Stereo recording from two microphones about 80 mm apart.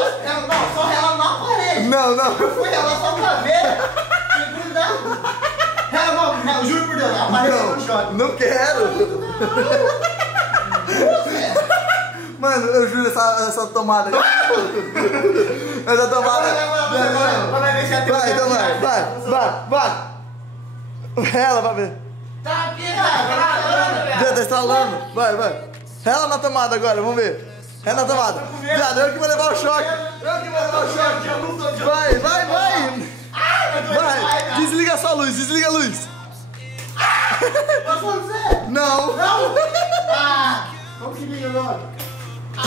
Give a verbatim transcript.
Não, não, só rela na parede. Não, não. Eu fui relar só pra ver. Fiquei grudado. Rela, não, não, juro por Deus, apareceu no choque. Não quero. Mano, eu juro, essa, essa tomada. Essa tomada. Vai, então vai, vai, vai, vai. Rela pra ver. Tá aqui, velho. Tá estralando. Vai, vai. Rela na tomada agora, vamos ver. Rela na tomada. Viado, eu que vou levar o choque. Eu que vou levar o choque. Vai, vai, vai. Vai, desliga só a luz, desliga a luz. Posso fazer? Não. Não. Ah, como que liga agora?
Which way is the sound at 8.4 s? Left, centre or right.
Centre.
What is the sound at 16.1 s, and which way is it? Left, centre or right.
Speech, centre.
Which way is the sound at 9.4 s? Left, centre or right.
Left.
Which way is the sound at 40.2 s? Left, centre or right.
Left.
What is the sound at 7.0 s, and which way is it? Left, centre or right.
Speech, left.